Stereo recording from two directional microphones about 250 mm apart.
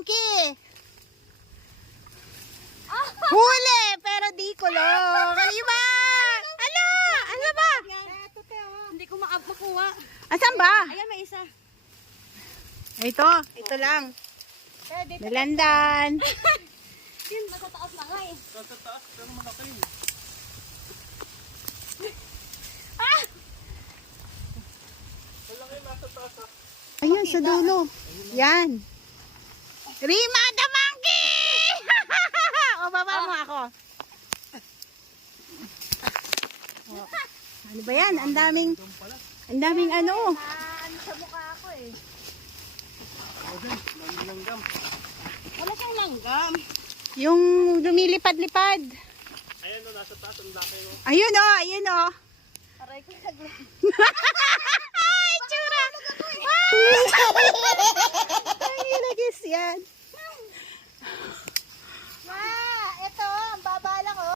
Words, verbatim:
Okay. Huli, pero di kulong. Kalima! Ala! Ano ba? Hindi ko makakuha. Asan ba? Ayan, may isa. Ito, ito lang. Dalandan. Yun, matataas na nga eh. Matataas, pero malaki. Ah! Malaki, matataas ah. Ayan, sa dulo. Yan. Rima the monkey! O, baba mo ako. O, ano ba yan? Ang daming, ang daming ano. Ano sa mukha ako eh. Wala siyang langgam. Yung lumilipad-lipad. Ayan o, nasa taas. Ang laki o. Ayun o, ayun o. Aray ko saglit. Ay, tsura. Ay, nagis yan. Ma, ito, ang baba lang o.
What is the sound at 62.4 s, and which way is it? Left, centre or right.
Child singing, centre.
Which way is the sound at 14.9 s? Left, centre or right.
Centre.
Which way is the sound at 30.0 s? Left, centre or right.
Centre.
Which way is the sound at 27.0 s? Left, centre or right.
Centre.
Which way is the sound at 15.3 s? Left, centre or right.
Centre.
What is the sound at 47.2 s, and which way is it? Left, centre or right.
Speech, centre.